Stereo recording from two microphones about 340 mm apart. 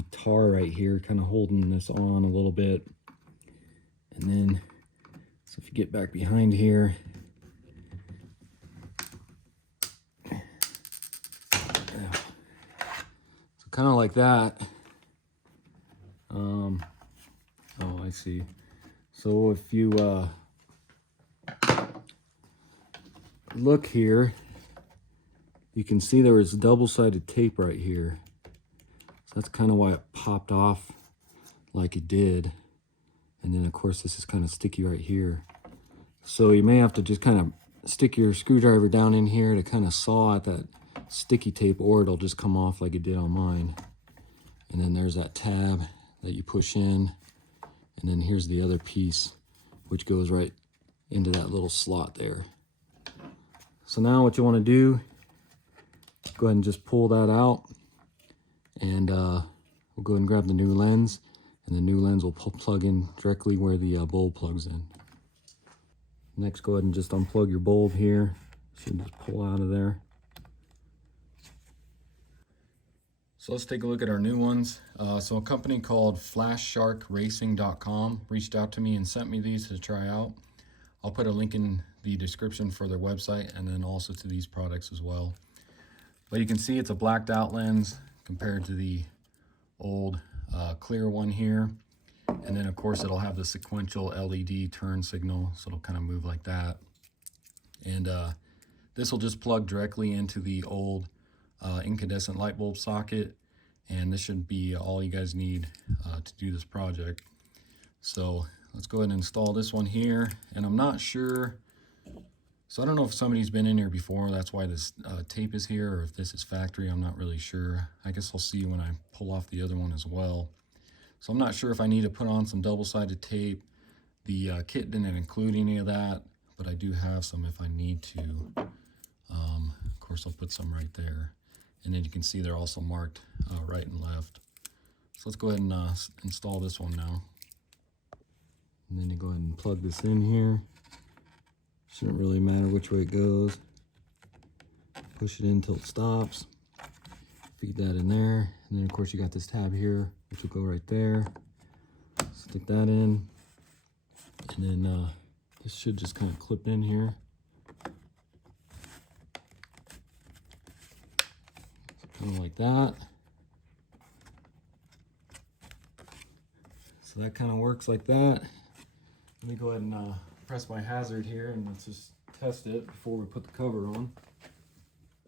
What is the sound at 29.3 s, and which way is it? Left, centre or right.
Speech, centre.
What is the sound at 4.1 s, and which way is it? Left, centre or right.
Speech, centre.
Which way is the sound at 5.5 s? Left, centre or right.
Centre.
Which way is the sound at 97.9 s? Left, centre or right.
Centre.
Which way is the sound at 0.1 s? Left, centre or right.
Left.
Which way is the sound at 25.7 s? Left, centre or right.
Centre.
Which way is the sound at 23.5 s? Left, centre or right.
Centre.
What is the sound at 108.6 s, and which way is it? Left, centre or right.
Speech, centre.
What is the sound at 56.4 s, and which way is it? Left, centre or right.
Speech, centre.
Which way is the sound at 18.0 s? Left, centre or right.
Centre.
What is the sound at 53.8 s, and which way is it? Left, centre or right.
Speech, centre.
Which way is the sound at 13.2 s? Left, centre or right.
Centre.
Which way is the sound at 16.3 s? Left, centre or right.
Centre.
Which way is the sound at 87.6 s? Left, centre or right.
Centre.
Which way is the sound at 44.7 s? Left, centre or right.
Centre.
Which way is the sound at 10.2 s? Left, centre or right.
Left.